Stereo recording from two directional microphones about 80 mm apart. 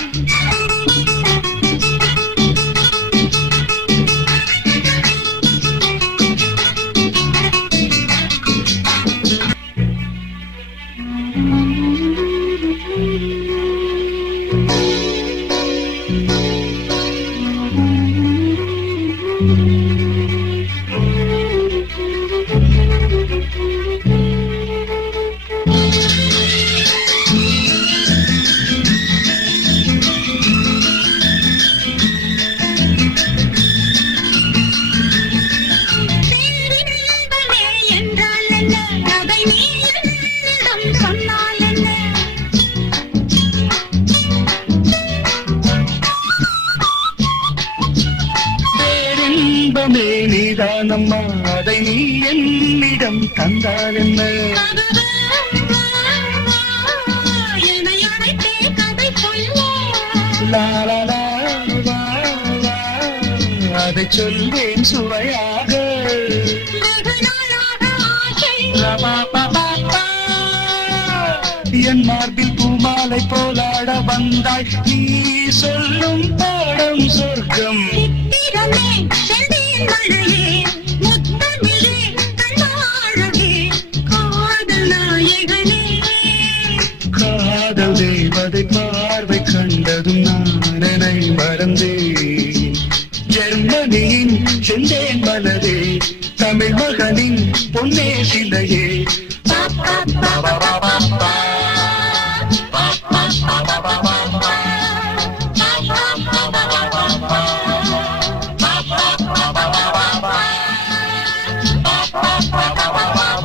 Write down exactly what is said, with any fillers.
நீதானம்மா அதை நீ என்னிடம் தந்தால் என்ன அதை சொல்வேன் சுவையாக என் மார்பில் பூமாலை போலாட வந்தாய் நீ சொல்லும் பாடம் சொர்க்கம் காதல் தேவதை பார்வை கண்டதும் நானனை மறந்தே ஜெர்மனியின் செந்தேன் மலரே தமிழ் மகனின் பொன்னே சிலையே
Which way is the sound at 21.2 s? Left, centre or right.
Left.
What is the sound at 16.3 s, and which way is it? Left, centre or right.
Music, left.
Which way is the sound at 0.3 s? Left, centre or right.
Left.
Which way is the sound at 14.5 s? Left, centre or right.
Left.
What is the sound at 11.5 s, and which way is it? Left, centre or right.
Music, left.